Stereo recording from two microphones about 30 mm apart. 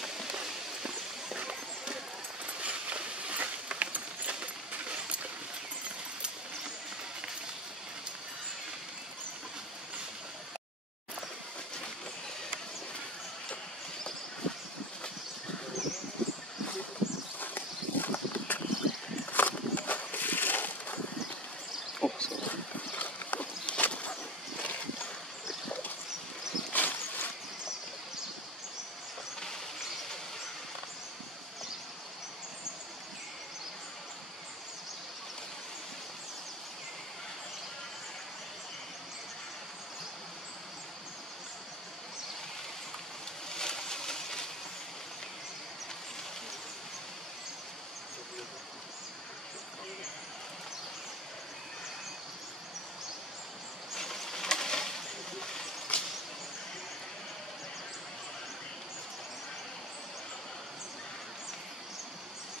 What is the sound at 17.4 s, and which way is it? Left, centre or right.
Horse, left.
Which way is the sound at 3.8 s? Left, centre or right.
Right.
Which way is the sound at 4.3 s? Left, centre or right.
Right.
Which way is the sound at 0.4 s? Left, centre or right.
Right.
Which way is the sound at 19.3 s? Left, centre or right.
Left.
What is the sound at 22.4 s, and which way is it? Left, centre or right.
Clip-clop, left.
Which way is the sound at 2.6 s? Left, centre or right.
Right.